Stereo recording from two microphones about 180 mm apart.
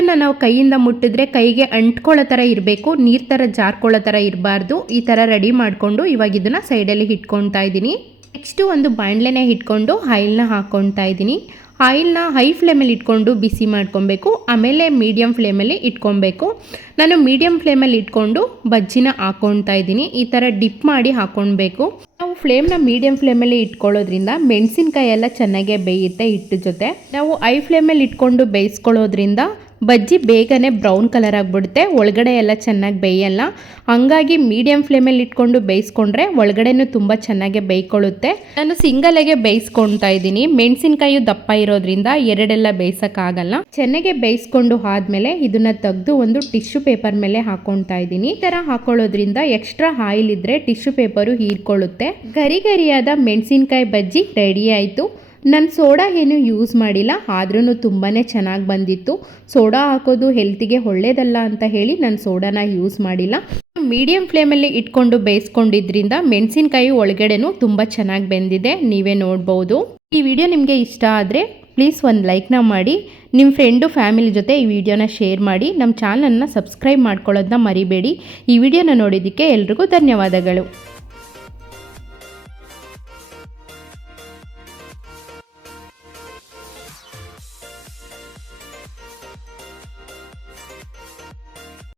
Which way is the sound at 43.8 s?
10° left (ahead or behind).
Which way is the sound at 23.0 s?
10° left (ahead or behind).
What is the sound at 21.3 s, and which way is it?
A woman's voice, 5° right (ahead or behind).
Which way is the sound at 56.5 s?
40° left (ahead or behind).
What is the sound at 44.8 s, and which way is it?
A woman's voice, 10° left (ahead or behind).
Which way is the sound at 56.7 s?
15° left (ahead or behind).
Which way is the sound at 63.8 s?
10° right (ahead or behind).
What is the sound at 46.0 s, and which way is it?
A woman's voice, 20° left (ahead or behind).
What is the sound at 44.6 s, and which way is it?
A woman's voice, 20° left (ahead or behind).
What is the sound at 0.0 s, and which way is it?
A woman's voice, 10° right (ahead or behind).